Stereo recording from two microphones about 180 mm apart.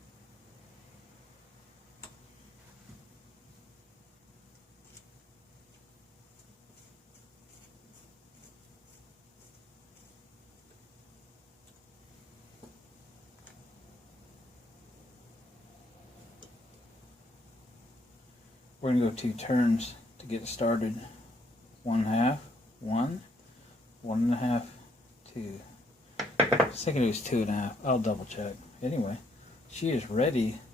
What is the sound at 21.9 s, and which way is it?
Speech, 35° left (ahead or behind).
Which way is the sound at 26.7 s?
40° left (ahead or behind).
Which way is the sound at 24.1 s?
35° left (ahead or behind).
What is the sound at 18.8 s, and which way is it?
Speech, 35° left (ahead or behind).